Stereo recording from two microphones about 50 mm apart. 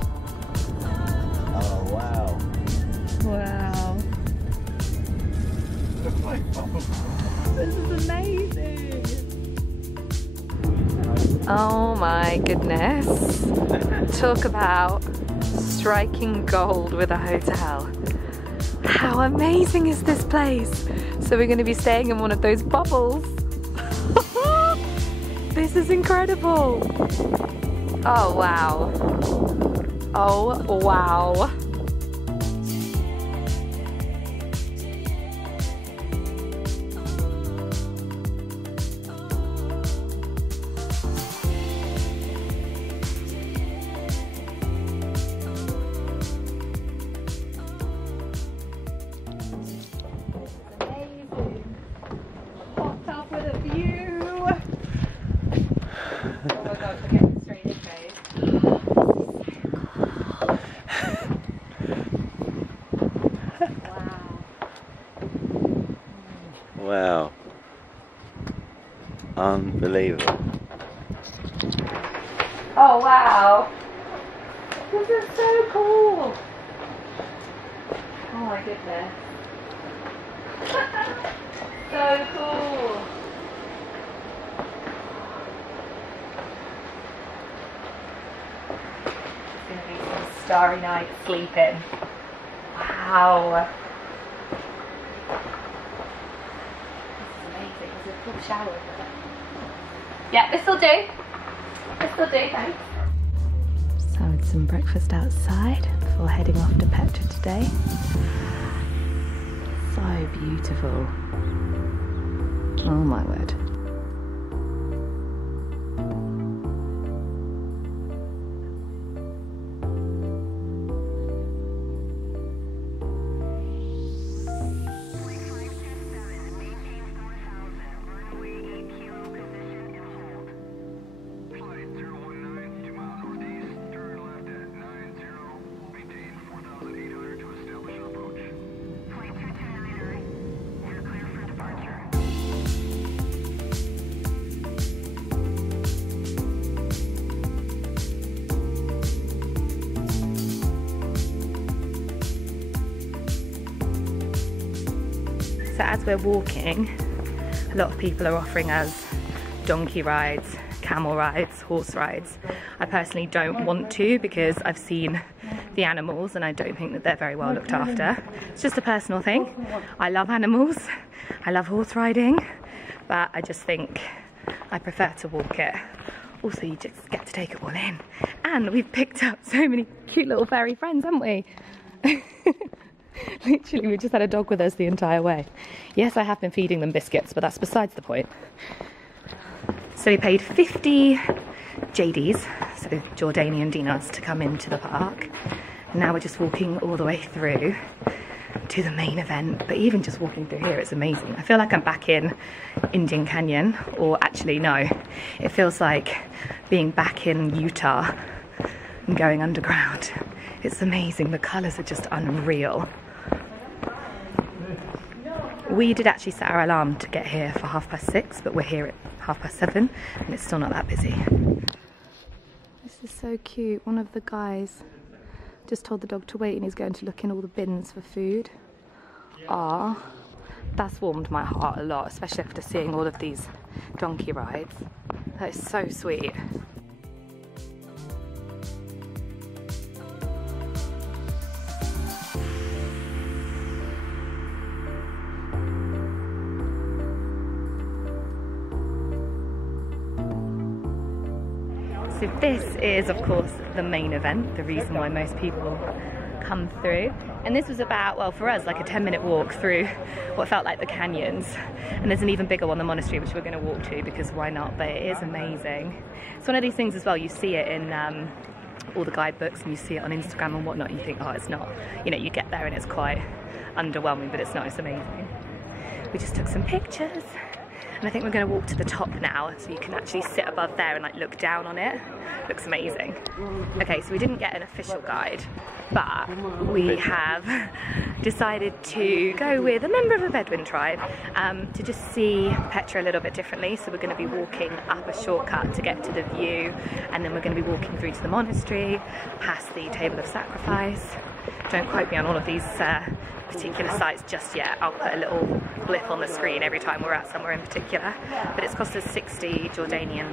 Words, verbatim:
Oh, wow. Wow. This is amazing. Oh my goodness. Talk about striking gold with a hotel. How amazing is this place? So we're going to be staying in one of those bubbles. This is incredible. Oh wow. Oh wow. Wow. Unbelievable. Oh wow. This is so cool. Oh my goodness. So cool. It's going to be some starry night sleeping. Wow. Full shower. Yeah, this'll do. This'll do, thanks. So I had some breakfast outside before heading off to Petra today. So beautiful. Oh my word. So as we're walking, a lot of people are offering us donkey rides, camel rides, horse rides. I personally don't want to because I've seen the animals and I don't think that they're very well looked after. It's just a personal thing. I love animals, I love horse riding, but I just think I prefer to walk it. Also, you just get to take it all in. And we've picked up so many cute little fairy friends, haven't we? Literally, we just had a dog with us the entire way. Yes, I have been feeding them biscuits, but that's besides the point. So we paid fifty J Ds, so Jordanian dinars, to come into the park. Now we're just walking all the way through to the main event. But even just walking through here, it's amazing. I feel like I'm back in Indian Canyon, or actually no, it feels like being back in Utah and going underground. It's amazing, the colours are just unreal. We did actually set our alarm to get here for half past six, but we're here at half past seven and it's still not that busy. This is so cute. One of the guys just told the dog to wait and he's going to look in all the bins for food. Ah, that's warmed my heart a lot, especially after seeing all of these donkey rides. That is so sweet. So this is, of course, the main event, the reason why most people come through. And this was about, well, for us, like a ten minute walk through what felt like the canyons. And there's an even bigger one, the monastery, which we're going to walk to because why not? But it is amazing. It's one of these things as well, you see it in um, all the guidebooks and you see it on Instagram and whatnot, and you think, oh, it's not. You know, you get there and it's quite underwhelming, but it's not, it's amazing. We just took some pictures. And I think we're going to walk to the top now, so you can actually sit above there and like look down on it. Looks amazing. Okay, so we didn't get an official guide, but we have decided to go with a member of the Bedouin tribe um, to just see Petra a little bit differently. So we're going to be walking up a shortcut to get to the view, and then we're going to be walking through to the monastery, past the table of sacrifice. Don't quote me on all of these uh, particular sites just yet. I'll put a little blip on the screen every time we're at somewhere in particular. But it's cost us sixty Jordanian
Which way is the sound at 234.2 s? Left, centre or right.
Centre.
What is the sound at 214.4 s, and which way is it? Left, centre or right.
Basketball bounce, left.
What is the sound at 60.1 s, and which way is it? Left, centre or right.
Vehicle, centre.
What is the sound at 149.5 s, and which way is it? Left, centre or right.
Music, centre.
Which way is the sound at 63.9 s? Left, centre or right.
Right.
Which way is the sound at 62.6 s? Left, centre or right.
Left.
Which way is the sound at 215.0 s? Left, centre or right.
Left.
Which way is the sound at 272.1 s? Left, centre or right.
Centre.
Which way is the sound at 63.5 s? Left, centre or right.
Centre.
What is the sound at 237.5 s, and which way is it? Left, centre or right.
Music, centre.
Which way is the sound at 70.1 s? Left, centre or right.
Left.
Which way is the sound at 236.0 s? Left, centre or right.
Right.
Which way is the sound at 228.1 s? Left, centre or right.
Right.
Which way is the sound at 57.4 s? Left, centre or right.
Right.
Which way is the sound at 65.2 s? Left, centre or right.
Left.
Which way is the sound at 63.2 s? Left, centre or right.
Right.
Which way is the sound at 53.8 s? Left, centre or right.
Centre.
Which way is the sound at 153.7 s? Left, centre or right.
Centre.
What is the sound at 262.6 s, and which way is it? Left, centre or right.
Speech, centre.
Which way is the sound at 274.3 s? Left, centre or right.
Centre.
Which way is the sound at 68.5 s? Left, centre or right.
Left.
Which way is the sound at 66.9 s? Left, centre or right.
Centre.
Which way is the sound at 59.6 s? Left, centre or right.
Centre.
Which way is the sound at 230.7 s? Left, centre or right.
Centre.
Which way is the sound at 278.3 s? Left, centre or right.
Centre.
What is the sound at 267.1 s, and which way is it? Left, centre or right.
Speech, centre.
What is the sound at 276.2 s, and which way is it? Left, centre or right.
Speech, centre.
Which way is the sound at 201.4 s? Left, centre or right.
Centre.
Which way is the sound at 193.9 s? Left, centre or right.
Centre.